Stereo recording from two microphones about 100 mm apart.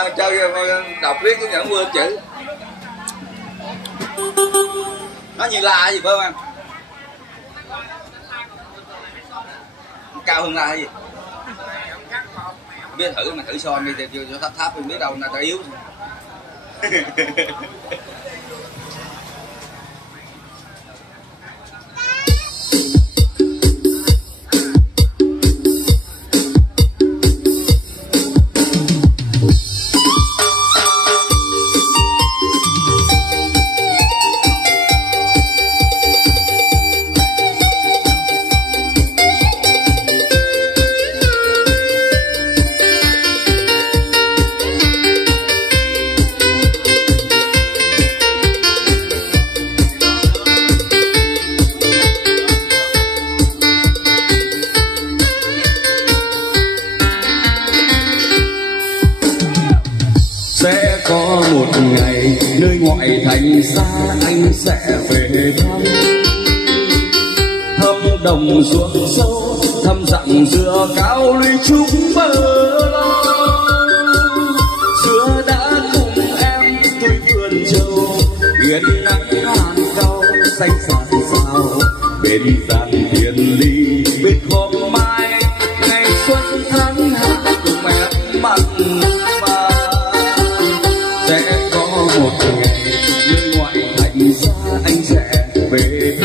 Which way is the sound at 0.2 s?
45° left (ahead or behind).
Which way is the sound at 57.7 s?
50° left (ahead or behind).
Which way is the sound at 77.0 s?
55° left (ahead or behind).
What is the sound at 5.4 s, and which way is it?
A man's voice, 45° left (ahead or behind).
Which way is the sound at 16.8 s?
35° left (ahead or behind).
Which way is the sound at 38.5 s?
45° left (ahead or behind).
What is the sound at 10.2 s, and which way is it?
Speech, 30° left (ahead or behind).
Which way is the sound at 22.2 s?
50° left (ahead or behind).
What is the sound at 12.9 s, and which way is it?
A man's voice, 25° left (ahead or behind).